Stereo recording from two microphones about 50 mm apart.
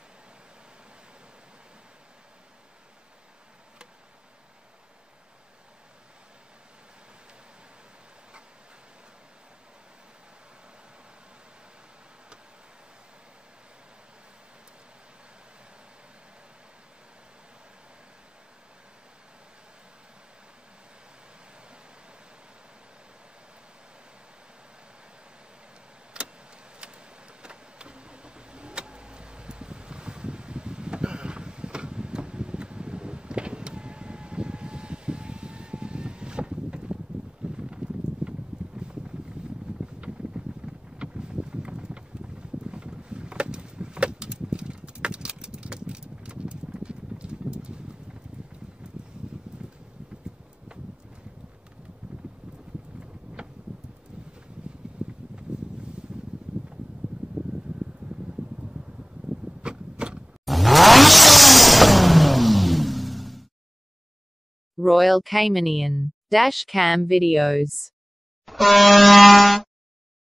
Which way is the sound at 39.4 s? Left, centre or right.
Right.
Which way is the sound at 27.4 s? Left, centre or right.
Centre.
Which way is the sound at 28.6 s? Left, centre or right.
Right.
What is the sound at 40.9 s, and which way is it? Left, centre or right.
Boat, centre.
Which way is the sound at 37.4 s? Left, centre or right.
Right.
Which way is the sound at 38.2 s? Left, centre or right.
Centre.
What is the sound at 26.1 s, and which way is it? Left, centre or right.
Vehicle, centre.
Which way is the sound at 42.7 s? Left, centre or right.
Centre.